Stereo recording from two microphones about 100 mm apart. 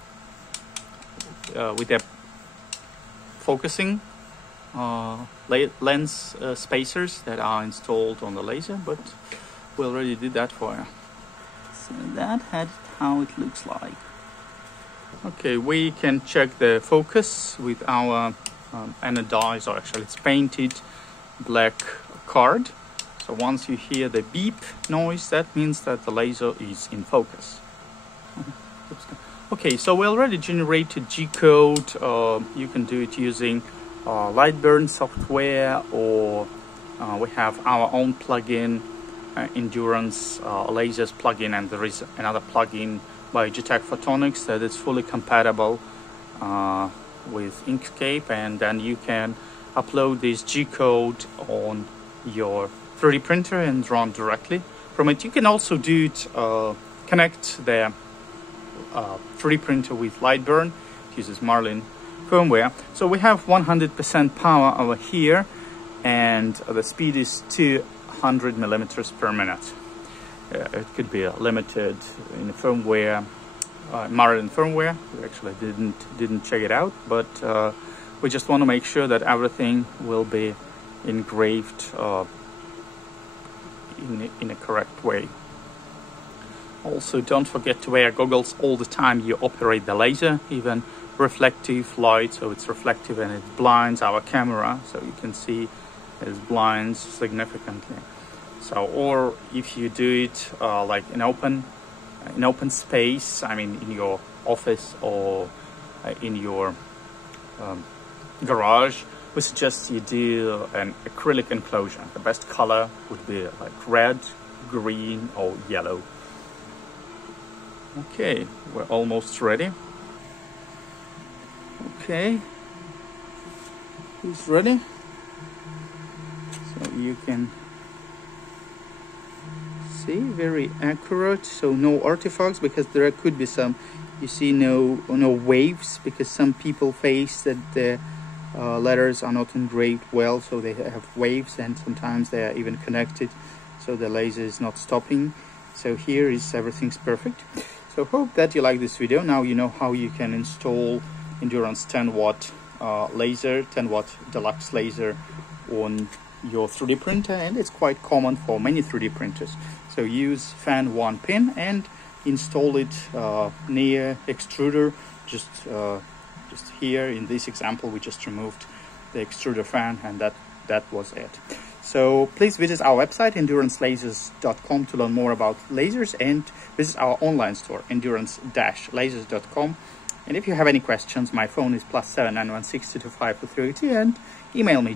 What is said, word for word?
uh, with their focusing uh, lens uh, spacers that are installed on the laser, but we already did that for you. So that had how it looks like. Okay, we can check the focus with our um, anodized, or actually it's painted black card. So once you hear the beep noise, that means that the laser is in focus. Okay, so we already generated G-code. Uh, you can do it using uh, Lightburn software, or uh, we have our own plugin, uh, Endurance uh, Lasers plugin, and there is another plugin by G-Tech Photonics that is fully compatible uh, with Inkscape, and then you can upload this G-code on your three D printer and run directly from it. You can also do it, uh, connect the uh, three D printer with Lightburn. It uses Marlin firmware. So we have one hundred percent power over here, and the speed is two hundred millimeters per minute. Uh, it could be uh, limited in the firmware, uh, Marlin firmware. We actually didn't didn't check it out, but uh, we just want to make sure that everything will be engraved uh, in in a correct way. Also, don't forget to wear goggles all the time you operate the laser, even reflective light, so it's reflective and it blinds our camera, so you can see it blinds significantly. So, or if you do it uh, like in open, in open space, I mean in your office or uh, in your um, garage, we suggest you do an acrylic enclosure. The best color would be like red, green, or yellow. Okay, we're almost ready. Okay, it's ready. So you can see, very accurate, so no artifacts, because there could be some, you see, no no waves, because some people face that the uh, letters are not engraved well, so they have waves, and sometimes they are even connected, so the laser is not stopping. So here is everything's perfect. So hope that you like this video. Now you know how you can install Endurance ten watt uh, laser, ten watt deluxe laser on your three D printer, and it's quite common for many three D printers. So use fan one pin and install it uh, near extruder. Just uh, just here in this example, we just removed the extruder fan, and that that was it. So please visit our website endurance lasers dot com to learn more about lasers, and visit our online store endurance dash lasers dot com. And if you have any questions, my phone is plus seven nine one six two two five two three two, and email me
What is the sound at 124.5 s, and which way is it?
Speech, 70° left (ahead or behind).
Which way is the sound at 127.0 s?
30° left (ahead or behind).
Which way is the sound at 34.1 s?
20° left (ahead or behind).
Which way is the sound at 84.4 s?
10° left (ahead or behind).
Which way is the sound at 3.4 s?
Centre (ahead or behind).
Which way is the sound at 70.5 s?
10° right (ahead or behind).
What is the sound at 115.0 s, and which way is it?
Speech, 20° left (ahead or behind).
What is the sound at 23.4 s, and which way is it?
Speech, centre (ahead or behind).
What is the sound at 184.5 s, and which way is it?
Speech, 10° left (ahead or behind).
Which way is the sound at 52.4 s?
15° right (ahead or behind).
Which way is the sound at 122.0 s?
10° left (ahead or behind).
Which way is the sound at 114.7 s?
10° left (ahead or behind).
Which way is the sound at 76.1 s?
20° left (ahead or behind).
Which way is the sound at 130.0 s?
10° left (ahead or behind).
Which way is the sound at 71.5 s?
25° right (ahead or behind).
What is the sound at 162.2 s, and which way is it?
Speech, 15° left (ahead or behind).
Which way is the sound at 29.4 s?
5° left (ahead or behind).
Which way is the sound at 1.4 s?
5° left (ahead or behind).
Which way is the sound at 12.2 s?
5° left (ahead or behind).